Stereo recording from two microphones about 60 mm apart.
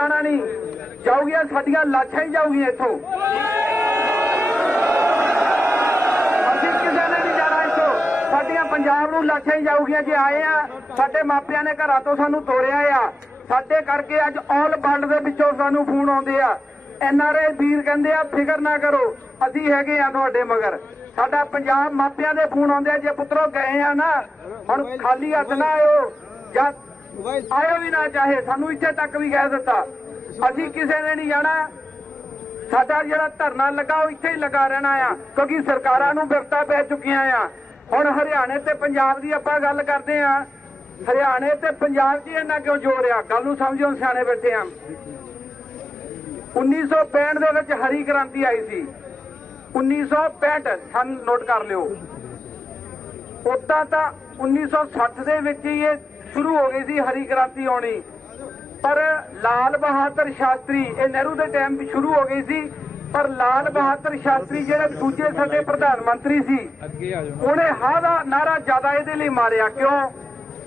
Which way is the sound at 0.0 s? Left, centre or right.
Left.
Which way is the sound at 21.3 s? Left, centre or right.
Left.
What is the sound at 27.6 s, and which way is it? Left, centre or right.
A man's voice, left.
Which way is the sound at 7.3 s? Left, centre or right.
Left.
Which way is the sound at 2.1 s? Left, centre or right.
Centre.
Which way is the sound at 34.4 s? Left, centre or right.
Left.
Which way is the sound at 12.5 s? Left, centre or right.
Left.